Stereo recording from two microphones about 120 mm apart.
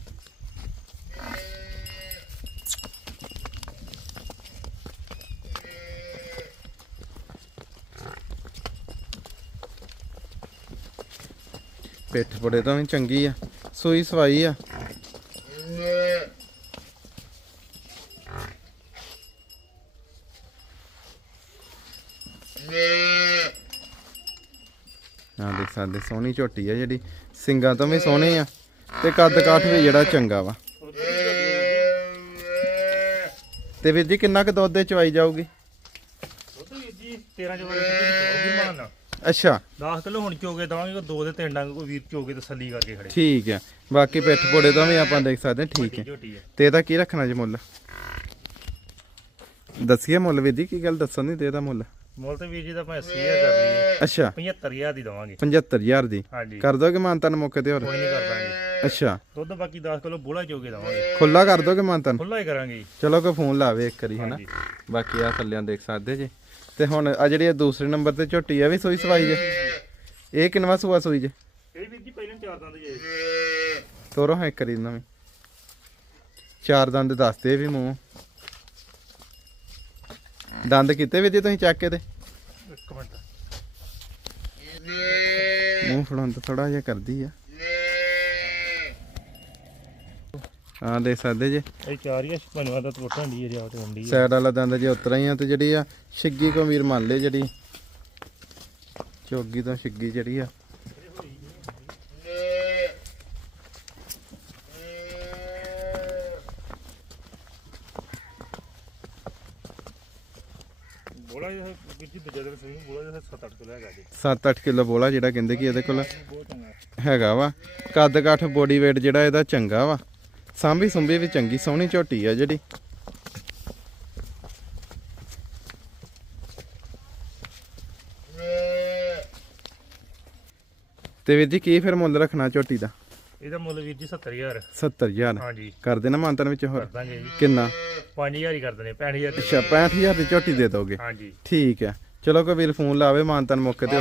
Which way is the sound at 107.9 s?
20° right (ahead or behind).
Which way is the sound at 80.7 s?
15° right (ahead or behind).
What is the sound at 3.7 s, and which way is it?
Clip-clop, 35° right (ahead or behind).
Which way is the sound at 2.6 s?
5° right (ahead or behind).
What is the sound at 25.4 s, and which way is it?
Speech, 5° right (ahead or behind).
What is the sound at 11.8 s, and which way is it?
Speech, 15° right (ahead or behind).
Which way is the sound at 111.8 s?
20° right (ahead or behind).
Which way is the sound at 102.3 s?
65° left (ahead or behind).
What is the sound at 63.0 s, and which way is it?
Speech, 20° right (ahead or behind).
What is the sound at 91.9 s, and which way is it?
Speech, 45° left (ahead or behind).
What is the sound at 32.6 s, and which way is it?
Moo, 90° left.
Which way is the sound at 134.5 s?
20° right (ahead or behind).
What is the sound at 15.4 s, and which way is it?
Livestock, 90° right.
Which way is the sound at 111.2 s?
35° right (ahead or behind).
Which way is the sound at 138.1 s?
5° right (ahead or behind).